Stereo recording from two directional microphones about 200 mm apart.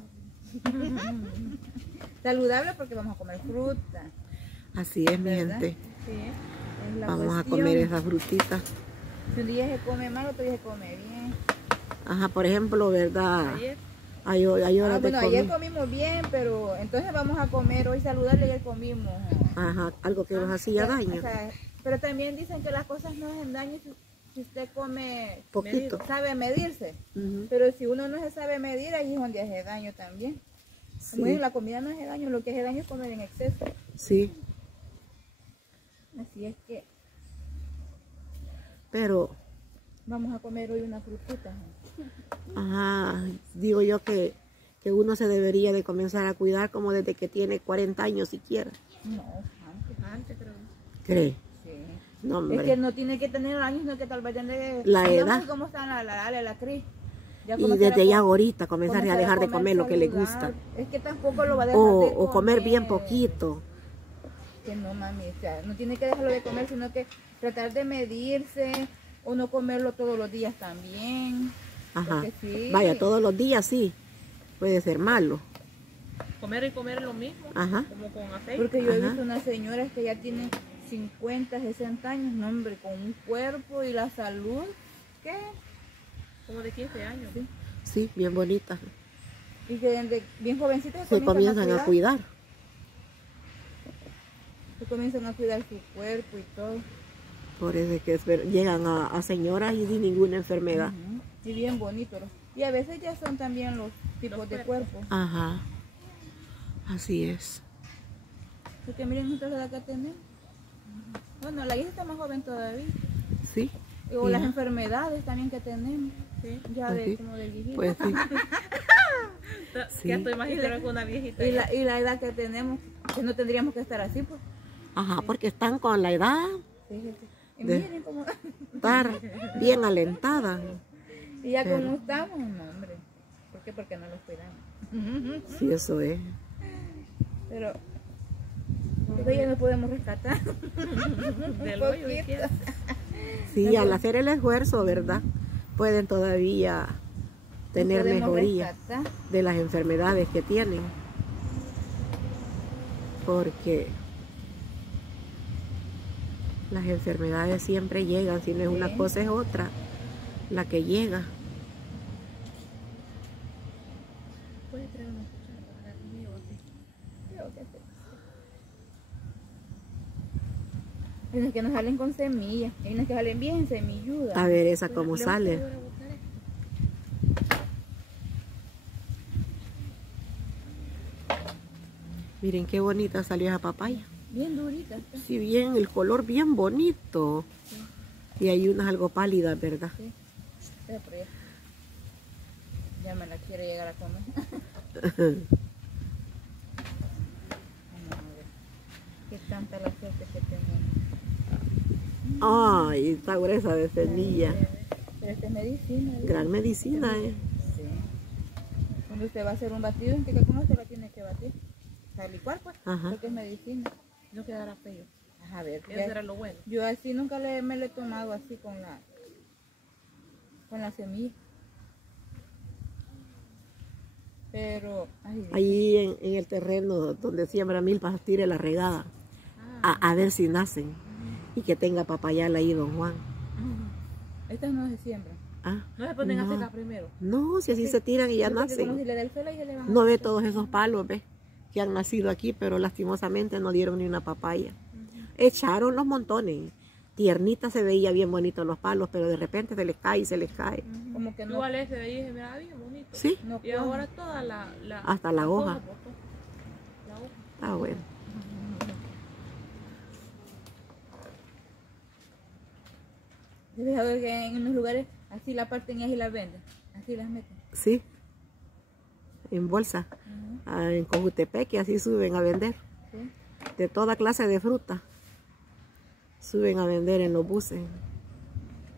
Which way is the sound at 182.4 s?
5° right (ahead or behind).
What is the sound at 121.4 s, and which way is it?
A woman's voice, 15° right (ahead or behind).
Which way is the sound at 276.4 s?
15° right (ahead or behind).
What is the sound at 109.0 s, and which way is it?
Speech, 15° right (ahead or behind).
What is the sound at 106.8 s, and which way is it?
Speech, centre (ahead or behind).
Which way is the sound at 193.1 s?
15° right (ahead or behind).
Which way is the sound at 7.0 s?
10° right (ahead or behind).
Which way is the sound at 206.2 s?
10° right (ahead or behind).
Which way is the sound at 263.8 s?
15° right (ahead or behind).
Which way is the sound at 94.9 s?
15° right (ahead or behind).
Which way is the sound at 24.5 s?
15° right (ahead or behind).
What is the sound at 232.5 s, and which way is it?
Speech, 15° right (ahead or behind).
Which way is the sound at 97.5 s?
10° right (ahead or behind).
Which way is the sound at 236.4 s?
15° right (ahead or behind).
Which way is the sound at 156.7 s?
15° right (ahead or behind).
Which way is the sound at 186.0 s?
10° right (ahead or behind).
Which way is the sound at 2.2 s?
15° right (ahead or behind).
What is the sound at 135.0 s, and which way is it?
A woman's voice, 10° right (ahead or behind).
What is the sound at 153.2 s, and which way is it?
Speech, 10° right (ahead or behind).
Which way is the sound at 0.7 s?
15° right (ahead or behind).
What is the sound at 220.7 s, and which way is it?
Speech, 15° right (ahead or behind).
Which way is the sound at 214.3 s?
Centre (ahead or behind).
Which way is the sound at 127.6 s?
10° right (ahead or behind).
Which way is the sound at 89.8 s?
15° right (ahead or behind).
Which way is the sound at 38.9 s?
15° right (ahead or behind).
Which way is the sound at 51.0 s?
15° right (ahead or behind).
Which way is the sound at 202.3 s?
10° right (ahead or behind).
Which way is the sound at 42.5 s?
15° right (ahead or behind).